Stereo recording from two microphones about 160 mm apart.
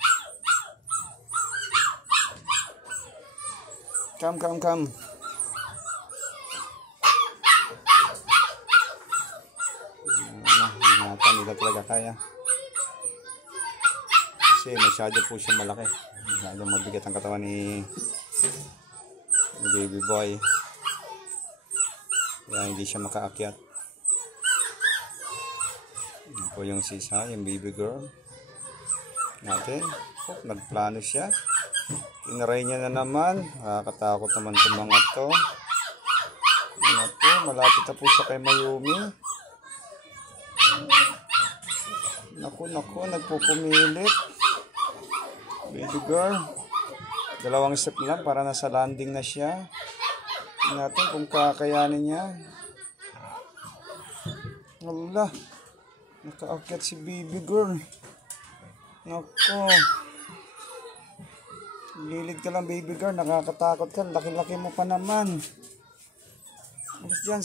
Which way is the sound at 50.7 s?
15° right (ahead or behind).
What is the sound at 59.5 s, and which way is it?
Speech, 10° right (ahead or behind).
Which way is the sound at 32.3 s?
5° right (ahead or behind).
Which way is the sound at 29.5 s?
5° right (ahead or behind).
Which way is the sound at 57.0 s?
35° right (ahead or behind).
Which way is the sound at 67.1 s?
15° right (ahead or behind).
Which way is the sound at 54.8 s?
20° right (ahead or behind).